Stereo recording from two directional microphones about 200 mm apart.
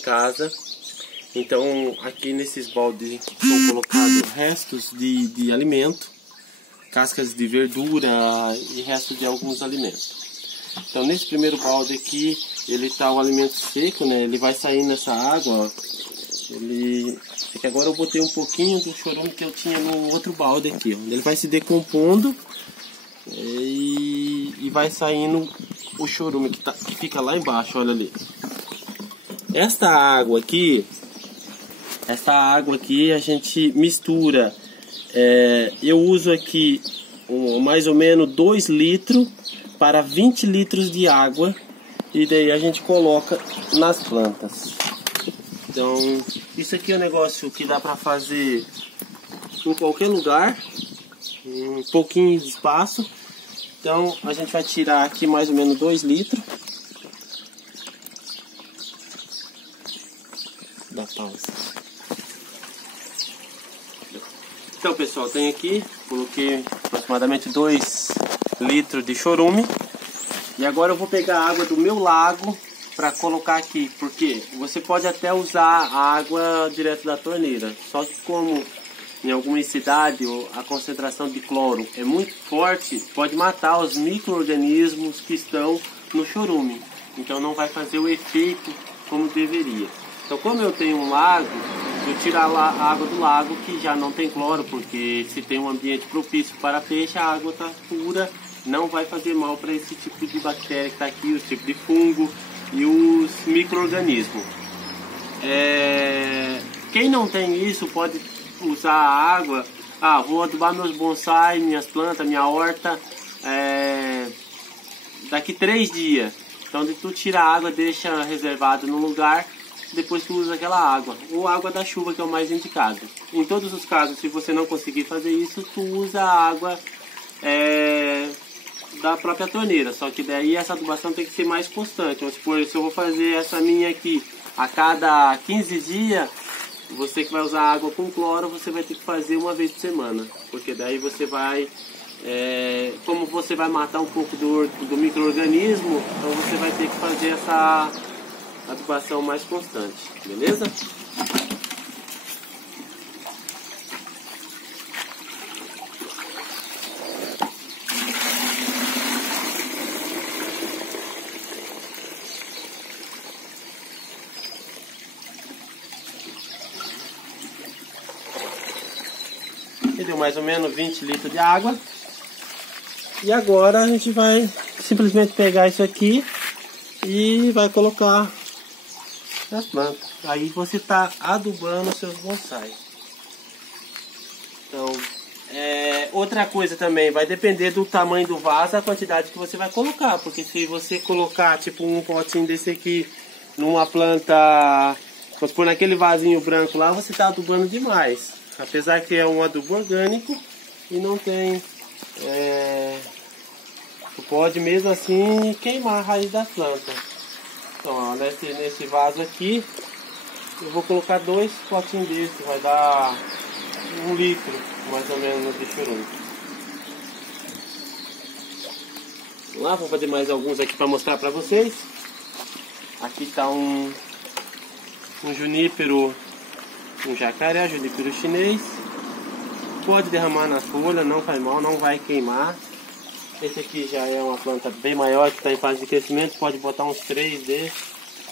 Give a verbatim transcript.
casa. Então aqui nesses baldes são colocados restos de, de alimento, cascas de verdura e restos de alguns alimentos. Então nesse primeiro balde aqui ele tá o alimento seco, né? Ele vai sair nessa água, ó. Ele... É que agora eu botei um pouquinho do chorume que eu tinha no outro balde aqui, ó. Ele vai se decompondo e, e vai saindo o chorume que, tá, que fica lá embaixo, olha ali. Esta água aqui, esta água aqui a gente mistura. É, eu uso aqui um, mais ou menos dois litros para vinte litros de água. E daí a gente coloca nas plantas. Então, isso aqui é um negócio que dá para fazer em qualquer lugar, um pouquinho de espaço. Então, a gente vai tirar aqui mais ou menos dois litros. Dá pausa. Então, pessoal, tem aqui, coloquei aproximadamente dois litros de chorume. E agora eu vou pegar a água do meu lago para colocar aqui, porque você pode até usar a água direto da torneira, só que como em alguma cidade a concentração de cloro é muito forte, pode matar os micro-organismos que estão no chorume, então não vai fazer o efeito como deveria. Então como eu tenho um lago, eu tiro a água do lago que já não tem cloro, porque se tem um ambiente propício para peixe, a água está pura, não vai fazer mal para esse tipo de bactéria que está aqui, o tipo de fungo e os micro-organismos. É... Quem não tem isso pode usar a água. Ah, vou adubar meus bonsai, minhas plantas, minha horta é... daqui três dias. Então tu tira a água, deixa reservado no lugar, depois tu usa aquela água. Ou água da chuva, que é o mais indicado. Em todos os casos, se você não conseguir fazer isso, tu usa a água é... da própria torneira, só que daí essa adubação tem que ser mais constante. Vamos supor, se eu vou fazer essa minha aqui a cada quinze dias, você que vai usar água com cloro, você vai ter que fazer uma vez por semana, porque daí você vai, é, como você vai matar um pouco do, do micro-organismo, então você vai ter que fazer essa adubação mais constante, beleza? Deu mais ou menos vinte litros de água. E agora a gente vai simplesmente pegar isso aqui e vai colocar nas plantas. Aí você está adubando os seus bonsais. Então, é, outra coisa também, vai depender do tamanho do vaso, a quantidade que você vai colocar. Porque se você colocar tipo um potinho desse aqui numa planta, vamos pôr naquele vasinho branco lá, você está adubando demais. Apesar que é um adubo orgânico e não tem... É, pode mesmo assim queimar a raiz da planta. Então, ó, nesse, nesse vaso aqui, eu vou colocar dois potinhos desse, vai dar um litro mais ou menos de chorume. Vamos lá, vou fazer mais alguns aqui para mostrar para vocês. Aqui está um, um junípero, um jacaré, junípero chinês. Pode derramar na folha, não faz mal, não vai queimar. Esse aqui já é uma planta bem maior, que está em fase de crescimento, pode botar uns três desses.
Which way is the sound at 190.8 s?
45° right (ahead or behind).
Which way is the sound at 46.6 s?
50° right (ahead or behind).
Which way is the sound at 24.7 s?
25° right (ahead or behind).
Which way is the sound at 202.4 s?
40° right (ahead or behind).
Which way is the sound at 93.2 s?
5° right (ahead or behind).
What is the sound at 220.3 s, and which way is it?
Speech, 45° right (ahead or behind).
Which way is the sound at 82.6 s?
10° right (ahead or behind).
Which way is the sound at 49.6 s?
30° right (ahead or behind).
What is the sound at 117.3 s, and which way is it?
Speech, centre (ahead or behind).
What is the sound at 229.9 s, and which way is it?
Speech, 55° right (ahead or behind).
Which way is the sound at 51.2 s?
45° right (ahead or behind).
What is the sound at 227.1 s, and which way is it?
Speech, 50° right (ahead or behind).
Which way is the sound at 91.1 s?
10° right (ahead or behind).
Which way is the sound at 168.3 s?
10° right (ahead or behind).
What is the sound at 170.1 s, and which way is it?
Speech, centre (ahead or behind).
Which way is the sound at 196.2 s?
45° right (ahead or behind).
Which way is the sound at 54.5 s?
20° right (ahead or behind).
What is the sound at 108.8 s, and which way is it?
Speech, 5° right (ahead or behind).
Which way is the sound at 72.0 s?
5° right (ahead or behind).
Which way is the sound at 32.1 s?
35° right (ahead or behind).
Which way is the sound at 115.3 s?
5° right (ahead or behind).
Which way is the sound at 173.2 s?
20° left (ahead or behind).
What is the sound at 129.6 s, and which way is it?
Speech, 5° right (ahead or behind).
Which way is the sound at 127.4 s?
5° left (ahead or behind).